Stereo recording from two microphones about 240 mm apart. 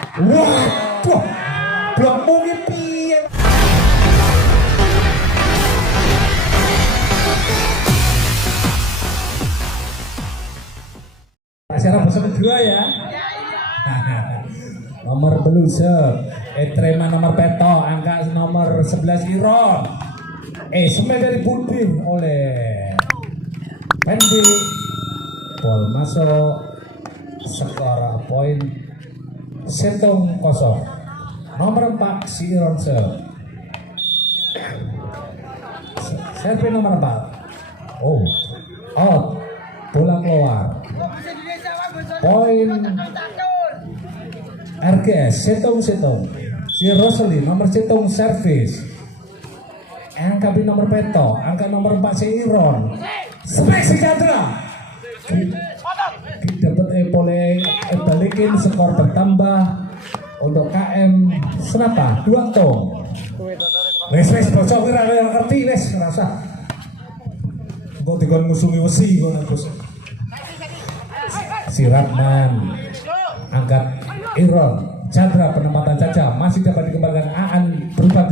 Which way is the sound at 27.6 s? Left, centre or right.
Left.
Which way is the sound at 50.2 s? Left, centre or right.
Left.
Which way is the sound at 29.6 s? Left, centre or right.
Left.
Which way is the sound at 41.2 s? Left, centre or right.
Left.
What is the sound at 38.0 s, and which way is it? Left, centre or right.
A man's voice, left.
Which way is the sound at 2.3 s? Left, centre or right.
Left.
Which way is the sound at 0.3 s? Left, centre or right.
Left.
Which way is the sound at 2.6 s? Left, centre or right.
Left.